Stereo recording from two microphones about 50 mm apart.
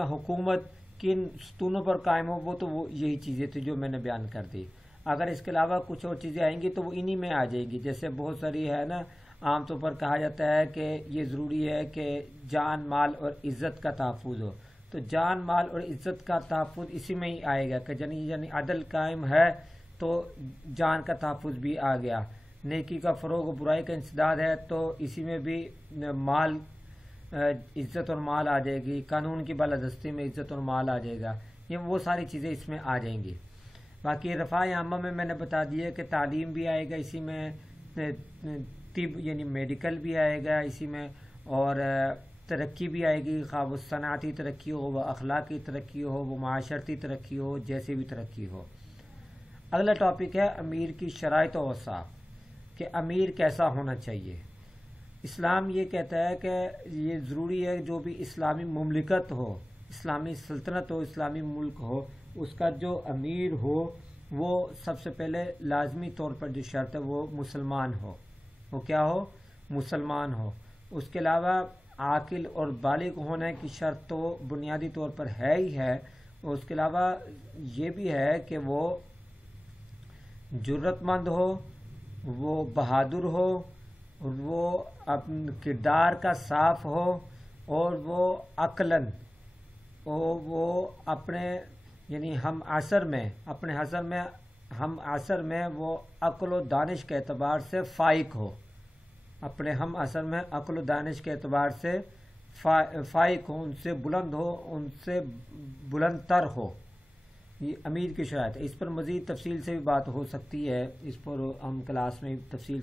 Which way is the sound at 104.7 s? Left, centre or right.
Centre.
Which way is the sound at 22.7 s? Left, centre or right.
Centre.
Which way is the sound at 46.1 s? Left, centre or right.
Centre.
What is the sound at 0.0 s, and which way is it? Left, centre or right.
Speech, centre.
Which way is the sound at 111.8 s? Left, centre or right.
Centre.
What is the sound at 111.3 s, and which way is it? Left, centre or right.
Speech, left.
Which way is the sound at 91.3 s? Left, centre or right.
Centre.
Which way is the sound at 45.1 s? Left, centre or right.
Centre.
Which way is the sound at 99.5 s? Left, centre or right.
Centre.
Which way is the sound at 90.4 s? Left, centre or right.
Centre.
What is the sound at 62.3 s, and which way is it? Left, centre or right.
Speech, centre.